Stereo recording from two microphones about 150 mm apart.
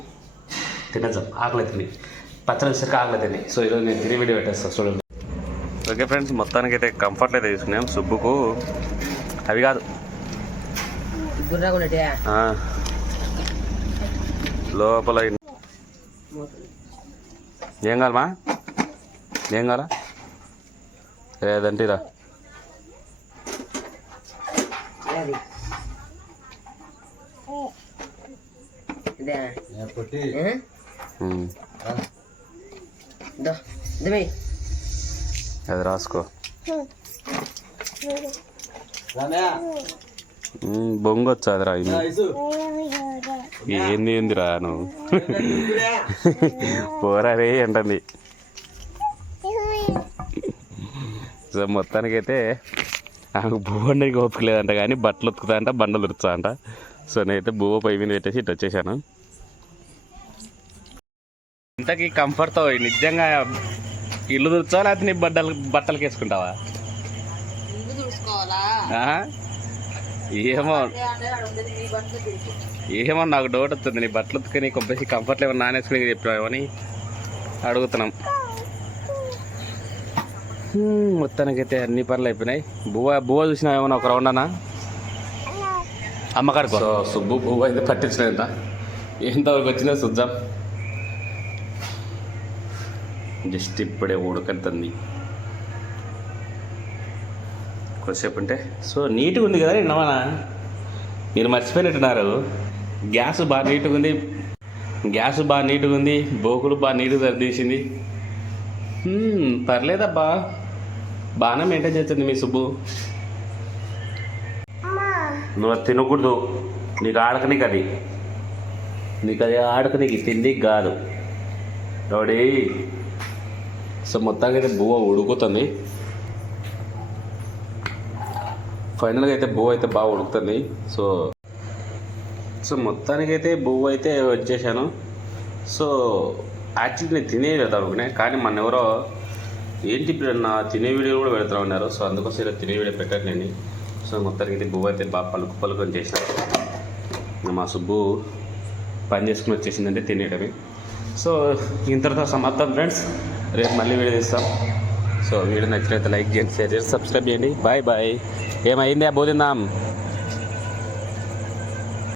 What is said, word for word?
తినద్దాం, ఆకలి తిని పచ్చడి వచ్చాక ఆకలి తిని. సో ఈరోజు నేను తిని వీడియో పెట్టేస్తాను చూడండి. ఓకే ఫ్రెండ్స్, మొత్తానికి అయితే కంఫర్ట్ అయితే తీసుకున్నాం. సుబ్బుకు అవి కాదు లోపల ఏం కావాలమ్మా, ఏం కావాలా ఏదంటీరా అది రాసుకో. బొంగు వచ్చాదిరా ఏంది ఏందిరా నువ్వు పోరారే అంటుంది. సో మొత్తానికైతే ఆమెకు బువ్వండికి ఓపిక లేదంట, కానీ బట్టలు ఉతుకుతా అంట, బండలు ఉతుకుతా అంట. సో నేనైతే బువ్వ పై మీద పెట్టేసి ఇటు వచ్చేసాను. ఇంతకీ కంఫర్ట్తో నిజంగా ఇల్లు తుడుచావా లేకపోతే నీ బట్టలు బట్టలకి వేసుకుంటావా? ఏమో ఏమో నాకు డౌట్ వస్తుంది. నీ బట్టలు ఉతుకుని కొంచెం కంఫర్ట్ ఏమన్నా నానేసుకుని చెప్పినావు అని అడుగుతున్నాం. మొత్తానికైతే అన్ని పనులు అయిపోయినాయి. బువ్వ బువ్వ చూసినా ఏమన్నా ఒక రౌండ్ అన్నా అమ్మకాడికి. సో సుబ్బు బువ్వ అయితే పట్టించినంత ఎంతవరకు వచ్చినా చూద్దాం. జస్ట్ ఇప్పుడే ఉడకంతుంది కొద్దిసేపు ఉంటే. సో నీట్గా ఉంది కదా నిన్నమనా, మీరు మర్చిపోయినట్టున్నారు. గ్యాస్ బాగా నీట్గా ఉంది, గ్యాస్ బాగా నీట్గా ఉంది, బోకులు బాగా నీట్గా సరిదీసింది. పర్లేదబ్బా, బాగానే మెయింటైన్ చేస్తుంది మీ సుబ్బు. నువ్వు తినకూడదు, నీకు ఆడకనికి అది, నీకు అది ఆడకనికి తిండి కాదు రౌడీ. సో మొత్తానికి అయితే బువ్వ ఉడుకుతుంది. ఫైనల్గా అయితే బువ్వ అయితే బాగా ఉడుకుతుంది. సో సో మొత్తానికైతే బువ్వ అయితే వచ్చేసాను. సో యాక్చువల్లీ నేను తినే వెళ్తాను అనుకునే, కానీ మన ఎవరో ఏంటి ఇప్పుడు నా తినే వీడియో కూడా పెడతా ఉన్నారు. సో అందుకోసం ఇలా తినే వీడియో పెట్టాను నేను. సో మొత్తానికి అయితే బువ్వ అయితే బాగా పలుకు పలుకొని చేసిన మా సుబ్బు పని చేసుకుని వచ్చేసిందంటే తినేయడమే. సో ఇంతటితో సమాప్తం ఫ్రెండ్స్. రేపు మళ్ళీ వీడియో తీస్తాం. సో వీడియో నచ్చినట్లయితే లైక్ చేయండి, షేర్ చేసి సబ్స్క్రైబ్ చేయండి. Bye bye. ఏమైందా బోధిందాం.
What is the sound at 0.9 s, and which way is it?
Speech, 10° left (ahead or behind).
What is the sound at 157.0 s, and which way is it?
A man's voice, 55° left (ahead or behind).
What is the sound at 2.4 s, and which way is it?
Speech, 15° left (ahead or behind).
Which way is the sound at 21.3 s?
20° left (ahead or behind).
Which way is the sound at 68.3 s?
75° left (ahead or behind).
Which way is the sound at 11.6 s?
90° left.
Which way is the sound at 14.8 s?
Centre (ahead or behind).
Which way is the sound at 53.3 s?
15° left (ahead or behind).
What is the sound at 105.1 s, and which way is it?
A man's voice, 10° left (ahead or behind).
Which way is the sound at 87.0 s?
35° left (ahead or behind).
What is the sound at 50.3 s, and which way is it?
Dog, 10° left (ahead or behind).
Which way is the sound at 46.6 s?
25° left (ahead or behind).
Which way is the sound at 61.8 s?
Centre (ahead or behind).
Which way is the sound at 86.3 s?
15° left (ahead or behind).